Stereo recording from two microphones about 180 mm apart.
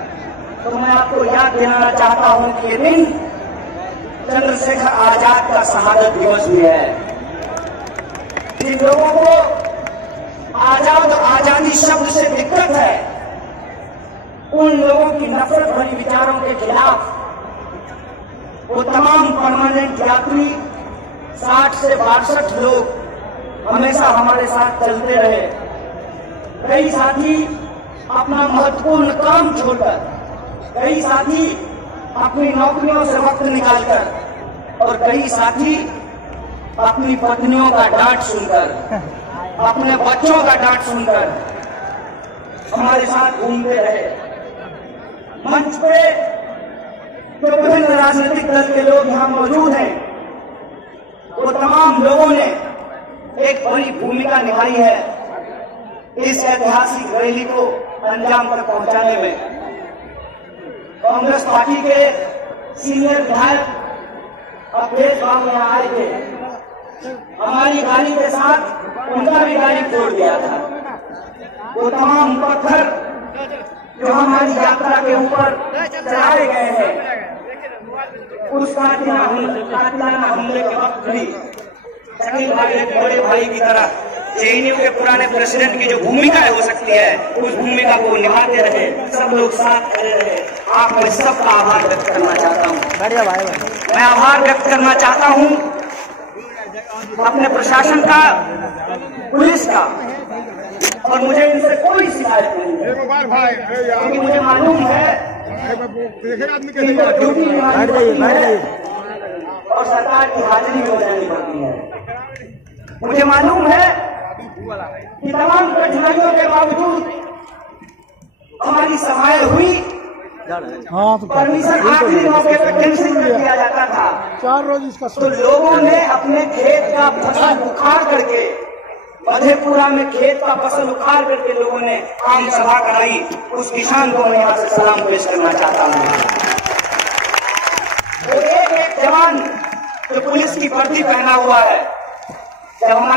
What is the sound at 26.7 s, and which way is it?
A man's voice, 25° right (ahead or behind).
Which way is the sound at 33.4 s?
25° right (ahead or behind).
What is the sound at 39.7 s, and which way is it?
A man's voice, 25° right (ahead or behind).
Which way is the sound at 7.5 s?
45° right (ahead or behind).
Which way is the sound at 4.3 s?
25° right (ahead or behind).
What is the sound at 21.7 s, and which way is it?
A man's voice, 25° right (ahead or behind).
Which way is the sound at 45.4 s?
20° right (ahead or behind).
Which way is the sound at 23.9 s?
25° right (ahead or behind).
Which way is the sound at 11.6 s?
25° right (ahead or behind).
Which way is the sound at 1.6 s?
25° right (ahead or behind).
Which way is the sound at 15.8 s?
25° right (ahead or behind).